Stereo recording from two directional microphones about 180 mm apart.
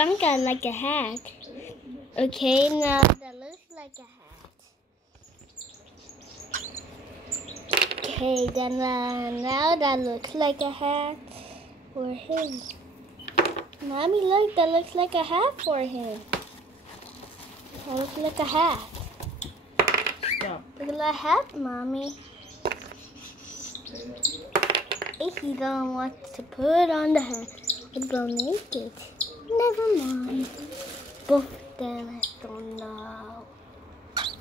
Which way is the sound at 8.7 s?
20° right (ahead or behind).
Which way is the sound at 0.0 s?
10° left (ahead or behind).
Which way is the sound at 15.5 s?
40° right (ahead or behind).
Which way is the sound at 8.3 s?
30° right (ahead or behind).